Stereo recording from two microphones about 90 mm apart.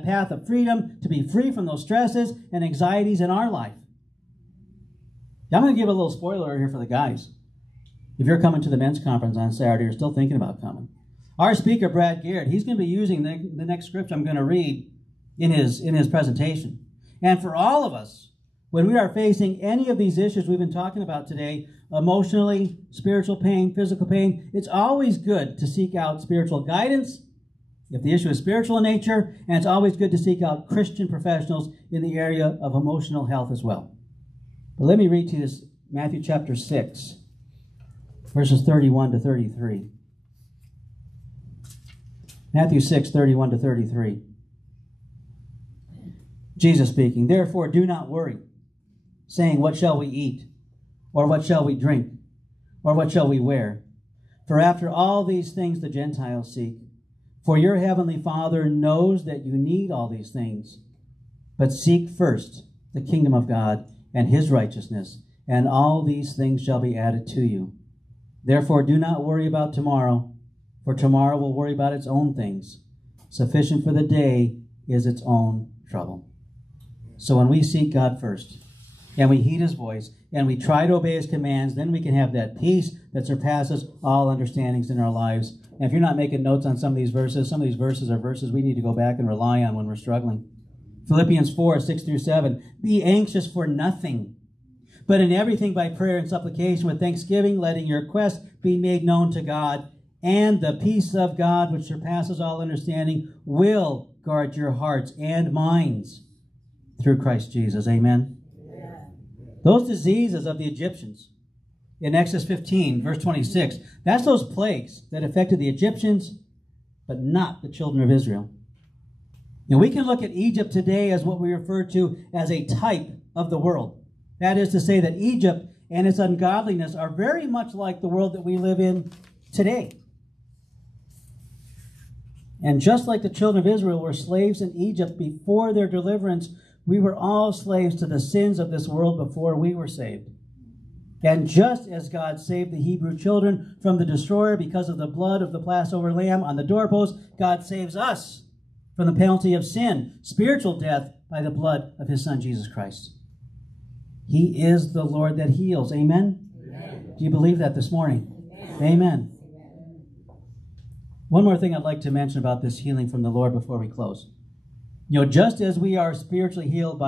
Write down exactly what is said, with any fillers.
path of freedom to be free from those stresses and anxieties in our life. I'm going to give a little spoiler here for the guys. If you're coming to the men's conference on Saturday, you're still thinking about coming. Our speaker, Brad Garrett, he's going to be using the, the next scripture I'm going to read in his, in his presentation. And for all of us, when we are facing any of these issues we've been talking about today, emotionally, spiritual pain, physical pain, it's always good to seek out spiritual guidance if the issue is spiritual in nature, and it's always good to seek out Christian professionals in the area of emotional health as well. But let me read to you this, Matthew chapter six, verses thirty-one to thirty-three. Matthew six, thirty-one to thirty-three. Jesus speaking, "Therefore do not worry, saying, what shall we eat? Or what shall we drink? Or what shall we wear? For after all these things the Gentiles seek. For your heavenly Father knows that you need all these things. But seek first the kingdom of God and his righteousness, and all these things shall be added to you. Therefore do not worry about tomorrow, for tomorrow will worry about its own things. Sufficient for the day is its own trouble." So when we seek God first, and we heed his voice, and we try to obey his commands, then we can have that peace that surpasses all understandings in our lives. And if you're not making notes on some of these verses, some of these verses are verses we need to go back and rely on when we're struggling. Philippians four, six through seven. "Be anxious for nothing, but in everything by prayer and supplication with thanksgiving, letting your requests be made known to God, and the peace of God, which surpasses all understanding, will guard your hearts and minds through Christ Jesus." Amen. Those diseases of the Egyptians in Exodus fifteen, verse twenty-six, that's those plagues that affected the Egyptians, but not the children of Israel. And we can look at Egypt today as what we refer to as a type of the world. That is to say that Egypt and its ungodliness are very much like the world that we live in today. And just like the children of Israel were slaves in Egypt before their deliverance, we were all slaves to the sins of this world before we were saved. And just as God saved the Hebrew children from the destroyer because of the blood of the Passover lamb on the doorpost, God saves us from the penalty of sin, spiritual death, by the blood of his Son, Jesus Christ. He is the Lord that heals. Amen? Amen. Do you believe that this morning? Amen. Amen. Amen. One more thing I'd like to mention about this healing from the Lord before we close. You know, just as we are spiritually healed by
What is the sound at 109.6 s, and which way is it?
Speech, 10° right (ahead or behind).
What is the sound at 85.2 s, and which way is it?
A man's voice, 5° right (ahead or behind).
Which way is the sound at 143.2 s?
10° right (ahead or behind).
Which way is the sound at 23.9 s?
5° right (ahead or behind).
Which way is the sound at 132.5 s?
5° right (ahead or behind).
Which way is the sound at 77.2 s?
5° right (ahead or behind).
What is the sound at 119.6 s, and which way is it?
Speech, 5° right (ahead or behind).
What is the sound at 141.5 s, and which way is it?
Speech, 10° right (ahead or behind).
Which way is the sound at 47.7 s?
10° right (ahead or behind).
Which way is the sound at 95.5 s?
10° right (ahead or behind).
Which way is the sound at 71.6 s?
5° right (ahead or behind).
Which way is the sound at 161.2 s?
5° right (ahead or behind).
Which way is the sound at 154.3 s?
5° right (ahead or behind).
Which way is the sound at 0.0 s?
5° right (ahead or behind).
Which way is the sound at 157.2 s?
10° right (ahead or behind).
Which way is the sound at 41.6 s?
Centre (ahead or behind).